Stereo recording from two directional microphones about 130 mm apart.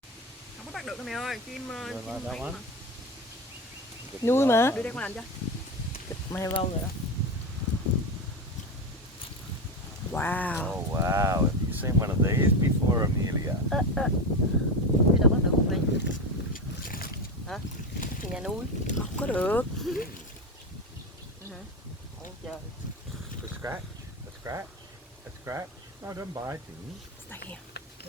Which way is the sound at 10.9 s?
20° right (ahead or behind).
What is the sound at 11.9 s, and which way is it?
Speech, 25° right (ahead or behind).